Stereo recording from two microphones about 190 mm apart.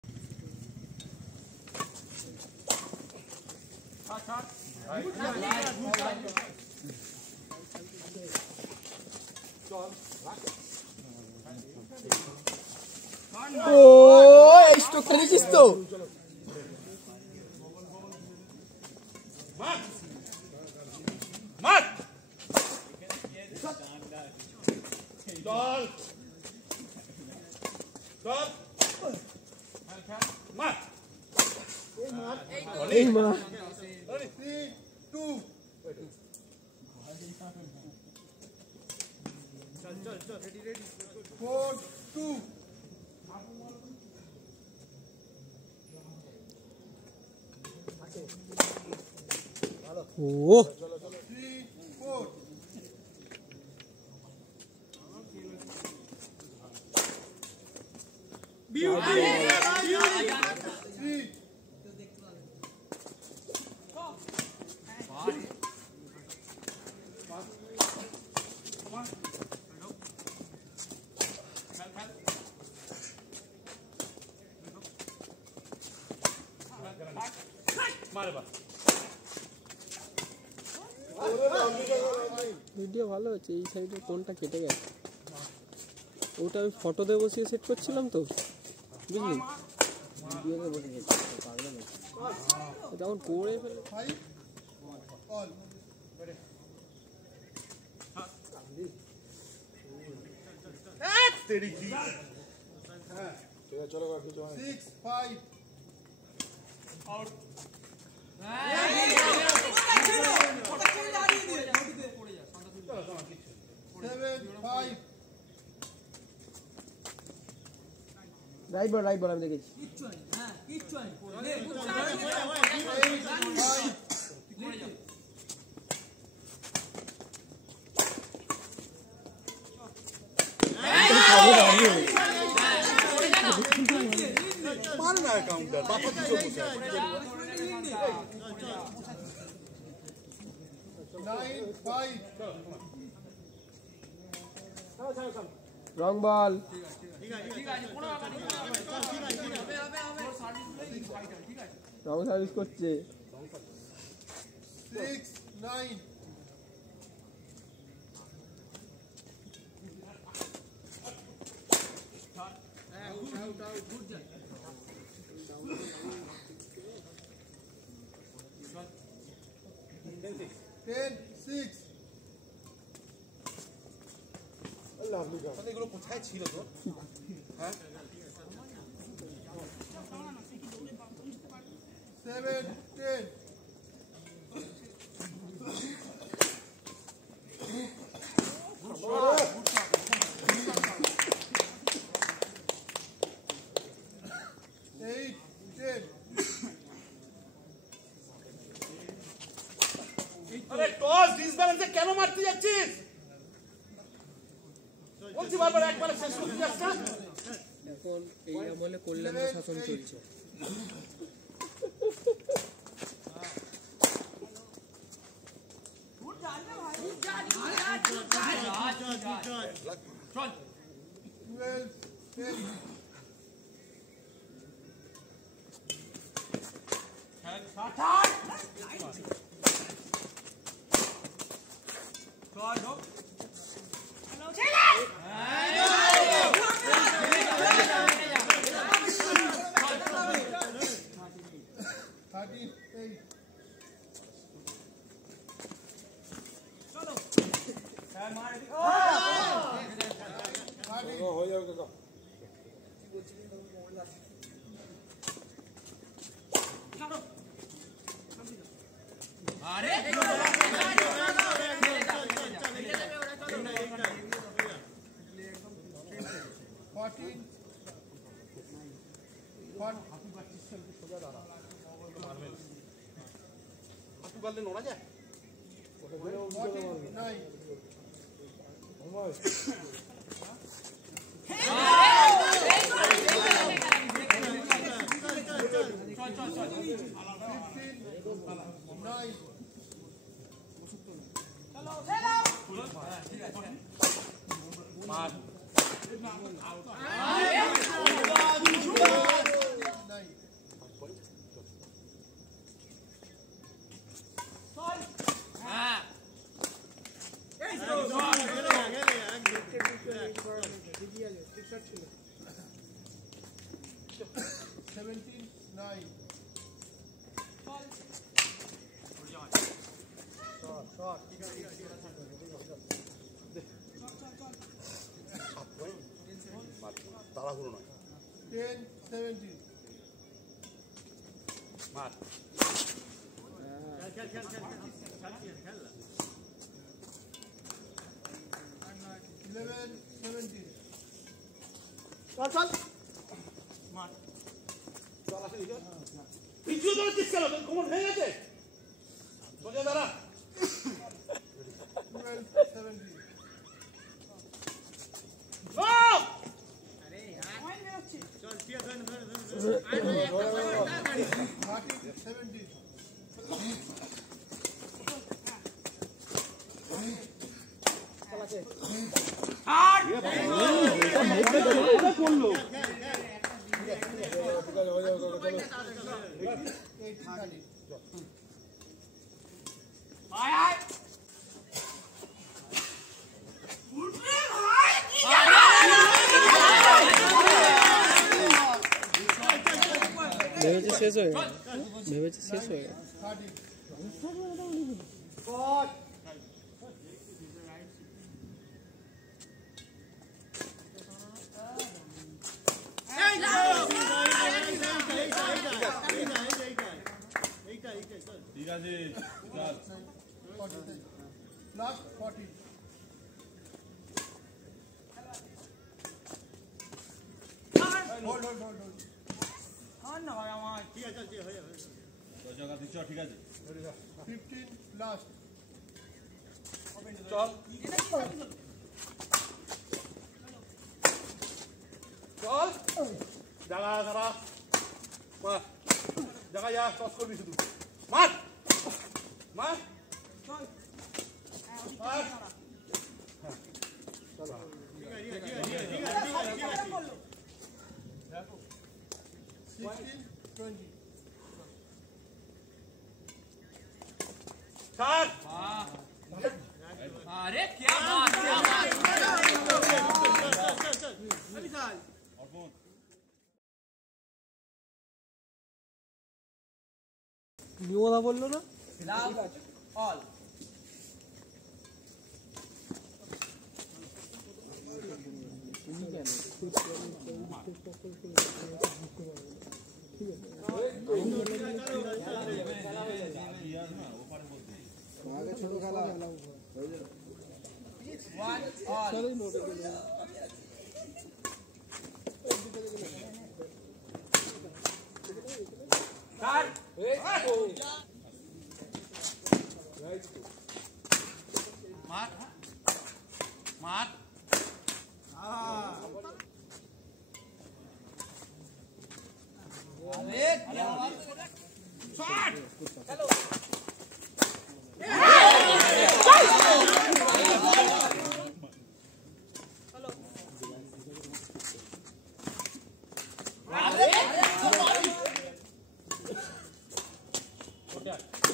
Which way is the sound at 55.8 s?
10° left (ahead or behind).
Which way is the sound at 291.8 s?
5° left (ahead or behind).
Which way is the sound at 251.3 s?
30° left (ahead or behind).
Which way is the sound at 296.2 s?
30° left (ahead or behind).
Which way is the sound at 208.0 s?
65° right (ahead or behind).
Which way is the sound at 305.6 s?
5° right (ahead or behind).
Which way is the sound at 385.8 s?
Centre (ahead or behind).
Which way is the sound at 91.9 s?
25° right (ahead or behind).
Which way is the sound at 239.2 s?
5° right (ahead or behind).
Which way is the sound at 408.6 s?
45° right (ahead or behind).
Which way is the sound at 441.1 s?
5° right (ahead or behind).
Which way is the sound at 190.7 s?
25° left (ahead or behind).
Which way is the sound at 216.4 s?
10° left (ahead or behind).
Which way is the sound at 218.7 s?
5° right (ahead or behind).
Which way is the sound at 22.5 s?
15° right (ahead or behind).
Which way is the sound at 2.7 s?
30° right (ahead or behind).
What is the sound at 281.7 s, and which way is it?
Run, 5° right (ahead or behind).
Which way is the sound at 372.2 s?
Centre (ahead or behind).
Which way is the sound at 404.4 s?
Centre (ahead or behind).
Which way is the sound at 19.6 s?
5° right (ahead or behind).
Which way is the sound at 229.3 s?
15° right (ahead or behind).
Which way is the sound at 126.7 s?
5° left (ahead or behind).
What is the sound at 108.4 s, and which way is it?
Speech, 5° right (ahead or behind).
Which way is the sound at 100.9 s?
10° right (ahead or behind).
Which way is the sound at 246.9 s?
15° left (ahead or behind).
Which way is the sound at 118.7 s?
25° left (ahead or behind).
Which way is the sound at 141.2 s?
15° right (ahead or behind).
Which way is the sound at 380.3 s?
5° left (ahead or behind).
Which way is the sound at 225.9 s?
5° left (ahead or behind).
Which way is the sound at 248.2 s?
15° left (ahead or behind).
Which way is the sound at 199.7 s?
30° right (ahead or behind).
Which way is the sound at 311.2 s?
65° right (ahead or behind).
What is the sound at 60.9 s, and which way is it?
Cough, 15° right (ahead or behind).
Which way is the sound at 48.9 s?
15° right (ahead or behind).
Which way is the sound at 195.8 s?
20° right (ahead or behind).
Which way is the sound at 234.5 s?
5° left (ahead or behind).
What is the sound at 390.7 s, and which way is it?
A man's voice, 40° right (ahead or behind).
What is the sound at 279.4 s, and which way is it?
Speech, 20° right (ahead or behind).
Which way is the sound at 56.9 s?
30° right (ahead or behind).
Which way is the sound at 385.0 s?
10° left (ahead or behind).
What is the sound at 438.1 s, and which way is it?
Dog, 15° right (ahead or behind).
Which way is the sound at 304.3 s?
5° left (ahead or behind).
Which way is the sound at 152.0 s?
25° left (ahead or behind).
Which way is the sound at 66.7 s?
15° left (ahead or behind).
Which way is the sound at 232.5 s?
15° left (ahead or behind).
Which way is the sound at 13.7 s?
25° left (ahead or behind).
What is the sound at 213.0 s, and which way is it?
Run, centre (ahead or behind).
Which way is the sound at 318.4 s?
Centre (ahead or behind).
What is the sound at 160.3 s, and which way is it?
Arrow, 15° right (ahead or behind).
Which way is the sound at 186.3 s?
Centre (ahead or behind).